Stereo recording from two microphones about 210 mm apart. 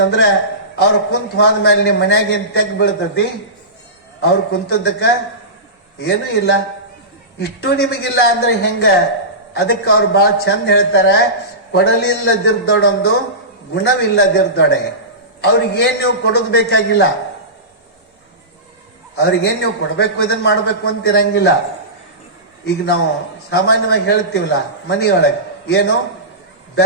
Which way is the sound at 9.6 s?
50° left (ahead or behind).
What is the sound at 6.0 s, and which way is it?
A man's voice, 55° left (ahead or behind).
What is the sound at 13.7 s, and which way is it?
A man's voice, 55° left (ahead or behind).